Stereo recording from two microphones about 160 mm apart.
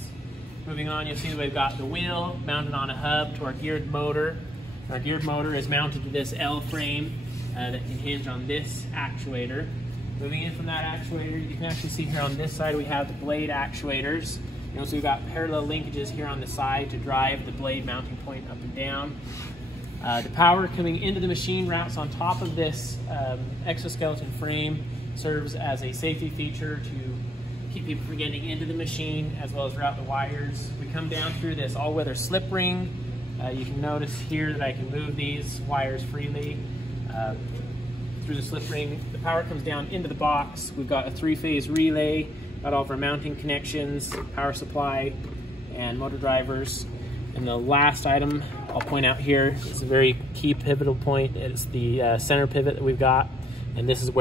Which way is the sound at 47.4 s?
40° left (ahead or behind).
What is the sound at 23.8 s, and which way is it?
Speech, 30° left (ahead or behind).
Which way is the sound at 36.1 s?
5° left (ahead or behind).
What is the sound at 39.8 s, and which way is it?
Speech, 15° left (ahead or behind).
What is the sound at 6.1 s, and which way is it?
Speech, centre (ahead or behind).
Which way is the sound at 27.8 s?
5° left (ahead or behind).